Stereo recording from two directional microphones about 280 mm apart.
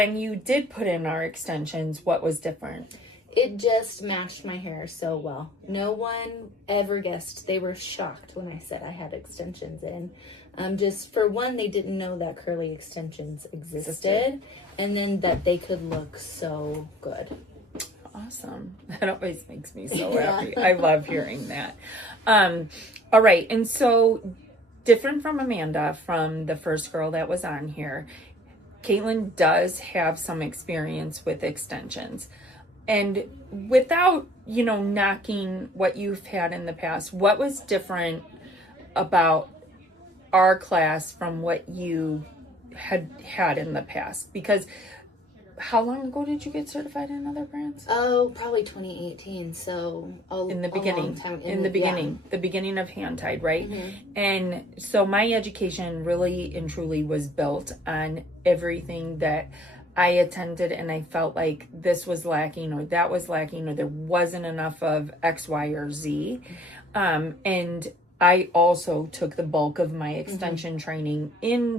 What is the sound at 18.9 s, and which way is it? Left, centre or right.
A woman's voice, centre.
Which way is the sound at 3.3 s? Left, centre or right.
Centre.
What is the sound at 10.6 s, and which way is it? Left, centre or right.
A woman's voice, centre.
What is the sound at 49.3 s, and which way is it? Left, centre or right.
A woman's voice, centre.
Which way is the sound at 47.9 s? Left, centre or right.
Centre.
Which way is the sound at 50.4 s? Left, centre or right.
Centre.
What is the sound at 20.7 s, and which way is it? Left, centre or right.
Speech, centre.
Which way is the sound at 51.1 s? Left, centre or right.
Centre.